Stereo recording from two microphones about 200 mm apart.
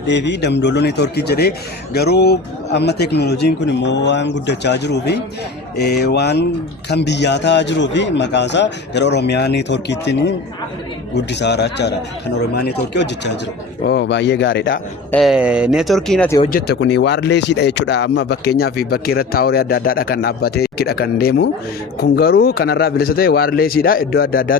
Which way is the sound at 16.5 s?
55° left (ahead or behind).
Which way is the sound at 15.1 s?
Centre (ahead or behind).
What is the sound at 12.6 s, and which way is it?
Speech, 55° left (ahead or behind).